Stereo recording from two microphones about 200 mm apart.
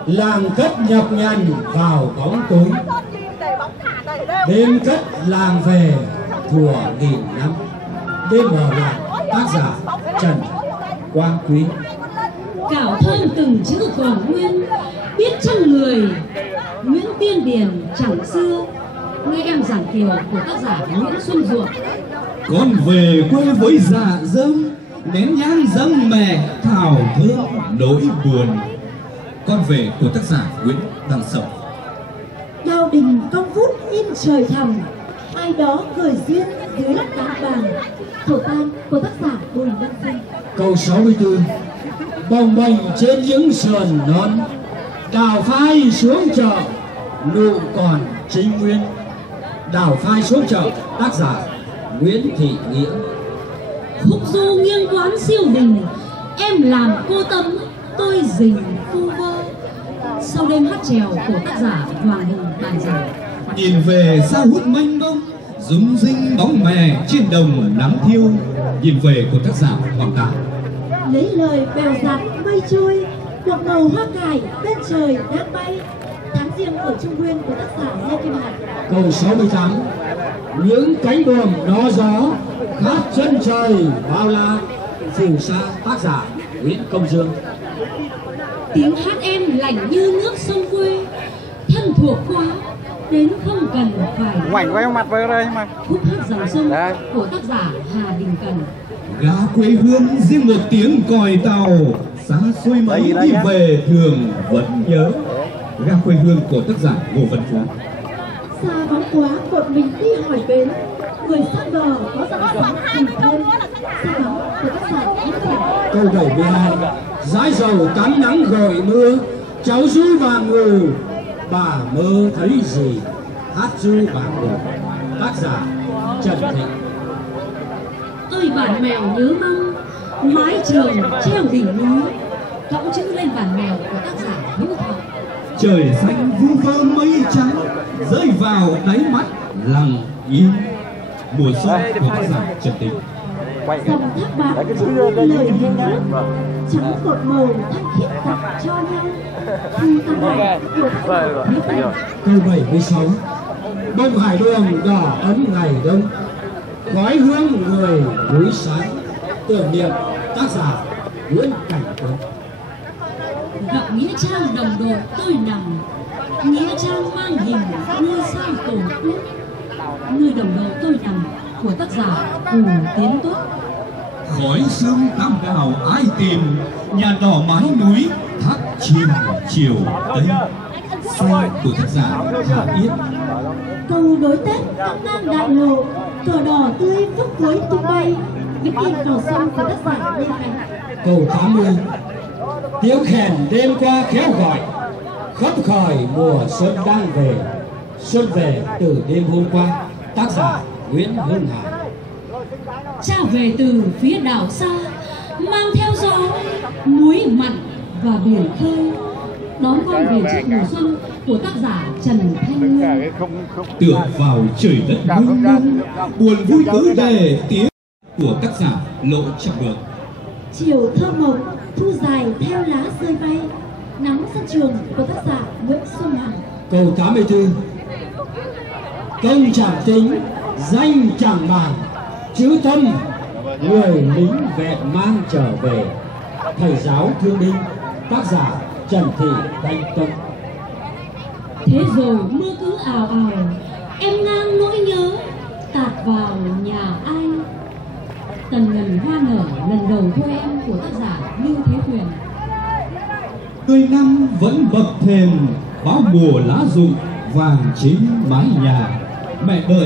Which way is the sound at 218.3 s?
60° right (ahead or behind).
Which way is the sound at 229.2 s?
65° right (ahead or behind).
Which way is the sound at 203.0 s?
65° right (ahead or behind).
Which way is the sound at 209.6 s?
60° right (ahead or behind).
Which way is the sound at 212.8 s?
45° right (ahead or behind).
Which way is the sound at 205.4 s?
65° right (ahead or behind).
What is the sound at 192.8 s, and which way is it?
A man's voice, 60° right (ahead or behind).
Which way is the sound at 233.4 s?
30° right (ahead or behind).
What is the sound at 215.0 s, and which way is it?
A man's voice, 10° right (ahead or behind).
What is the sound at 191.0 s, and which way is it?
A man's voice, 60° right (ahead or behind).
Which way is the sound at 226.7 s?
60° right (ahead or behind).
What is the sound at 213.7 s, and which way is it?
A man's voice, 60° right (ahead or behind).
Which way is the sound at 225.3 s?
65° right (ahead or behind).